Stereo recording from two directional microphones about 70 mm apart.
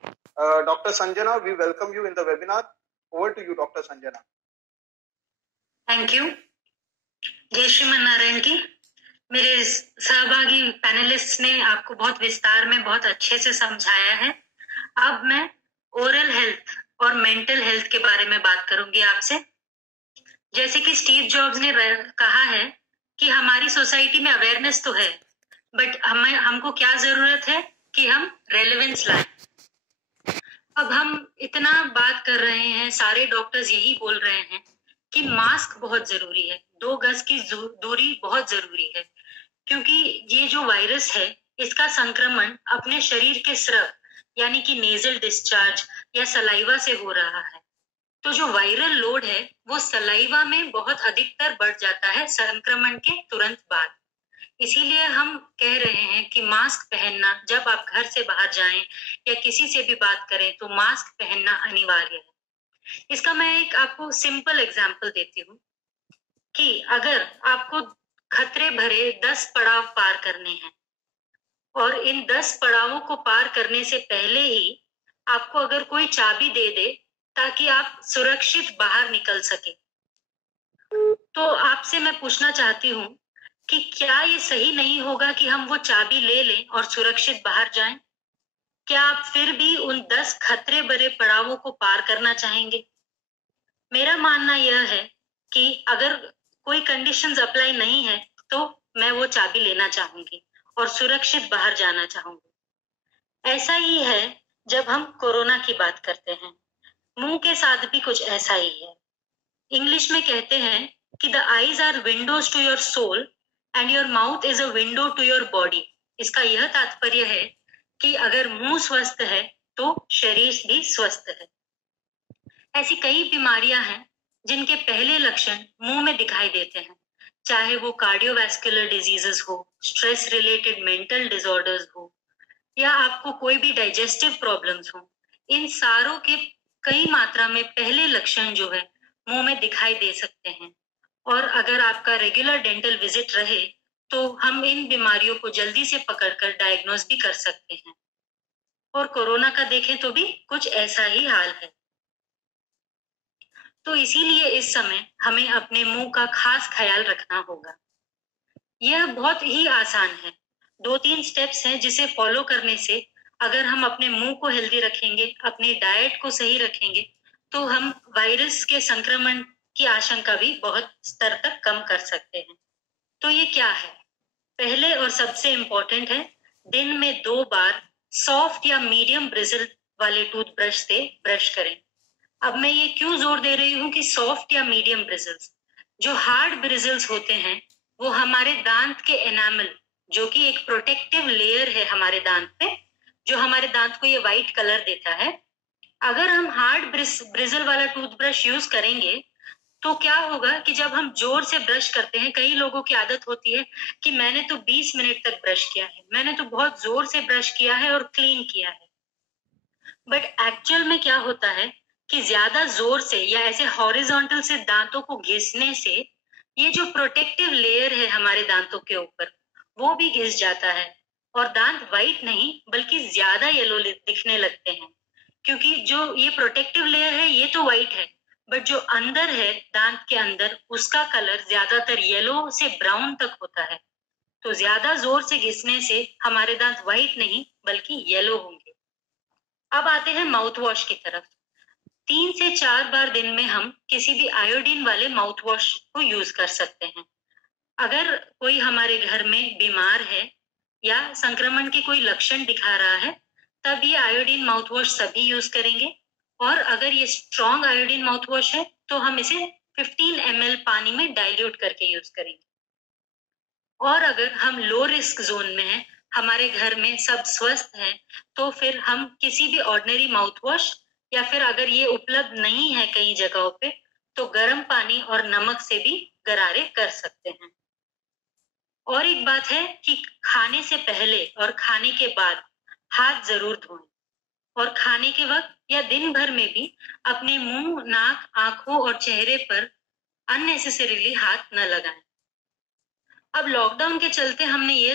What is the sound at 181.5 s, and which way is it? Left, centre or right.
Speech, left.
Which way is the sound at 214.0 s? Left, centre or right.
Left.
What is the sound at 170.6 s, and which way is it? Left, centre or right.
Speech, left.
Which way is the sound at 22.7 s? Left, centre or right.
Right.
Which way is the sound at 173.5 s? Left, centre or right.
Left.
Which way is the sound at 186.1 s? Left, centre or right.
Left.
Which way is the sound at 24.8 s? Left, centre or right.
Right.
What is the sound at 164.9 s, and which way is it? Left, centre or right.
Speech, left.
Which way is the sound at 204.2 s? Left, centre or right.
Left.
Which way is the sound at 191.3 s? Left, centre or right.
Left.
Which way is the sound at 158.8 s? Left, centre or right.
Left.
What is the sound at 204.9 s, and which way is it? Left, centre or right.
A man's voice, left.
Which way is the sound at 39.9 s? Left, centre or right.
Right.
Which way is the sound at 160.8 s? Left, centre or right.
Left.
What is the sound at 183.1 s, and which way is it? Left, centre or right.
A woman's voice, left.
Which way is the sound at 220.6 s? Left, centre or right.
Left.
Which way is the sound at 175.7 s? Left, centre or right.
Left.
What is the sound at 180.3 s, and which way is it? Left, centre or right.
Speech, left.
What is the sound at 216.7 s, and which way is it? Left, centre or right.
A man's voice, left.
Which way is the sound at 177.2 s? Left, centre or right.
Left.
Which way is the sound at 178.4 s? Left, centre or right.
Left.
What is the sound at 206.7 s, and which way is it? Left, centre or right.
A man's voice, left.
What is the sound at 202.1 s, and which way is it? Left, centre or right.
A woman's voice, left.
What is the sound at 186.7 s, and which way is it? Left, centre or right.
A man's voice, left.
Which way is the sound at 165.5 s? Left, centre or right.
Left.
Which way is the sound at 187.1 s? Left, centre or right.
Left.